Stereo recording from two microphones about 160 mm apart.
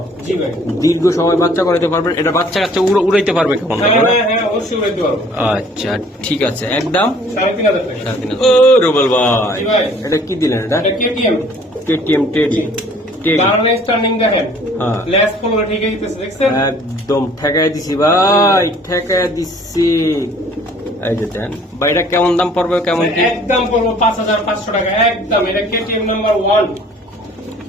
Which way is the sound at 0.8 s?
20° left (ahead or behind).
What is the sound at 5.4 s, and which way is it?
Speech, 10° right (ahead or behind).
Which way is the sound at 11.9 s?
10° left (ahead or behind).